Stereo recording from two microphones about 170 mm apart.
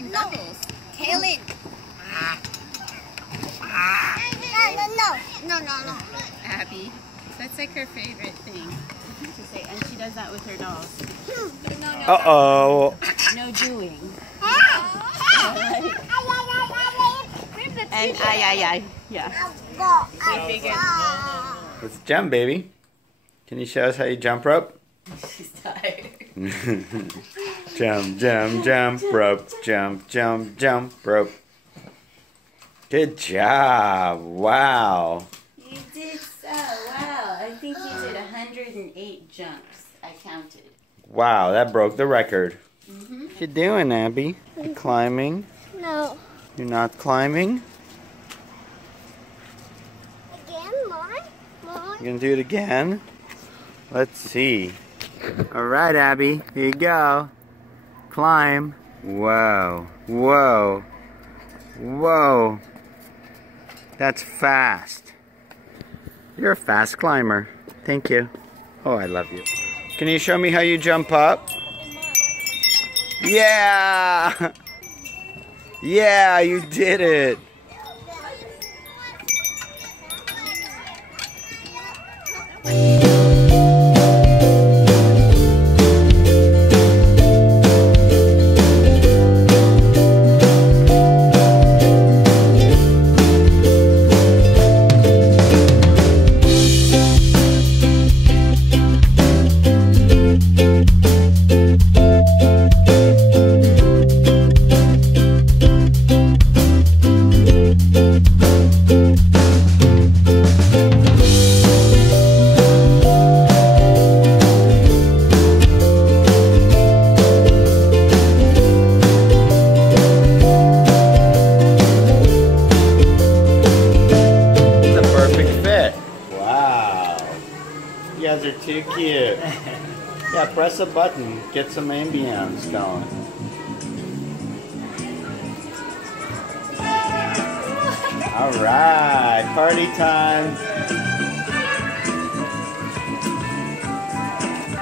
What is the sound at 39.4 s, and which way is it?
A woman's voice, 45° right (ahead or behind).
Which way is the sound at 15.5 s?
45° left (ahead or behind).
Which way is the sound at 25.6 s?
60° right (ahead or behind).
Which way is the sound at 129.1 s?
40° left (ahead or behind).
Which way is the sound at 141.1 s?
5° right (ahead or behind).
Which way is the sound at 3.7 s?
5° right (ahead or behind).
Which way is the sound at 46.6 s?
15° right (ahead or behind).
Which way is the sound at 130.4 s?
35° left (ahead or behind).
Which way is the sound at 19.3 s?
25° right (ahead or behind).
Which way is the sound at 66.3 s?
20° right (ahead or behind).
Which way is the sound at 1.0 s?
35° right (ahead or behind).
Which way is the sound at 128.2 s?
35° left (ahead or behind).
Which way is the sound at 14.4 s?
10° left (ahead or behind).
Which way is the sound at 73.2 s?
Centre (ahead or behind).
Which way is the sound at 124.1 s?
Centre (ahead or behind).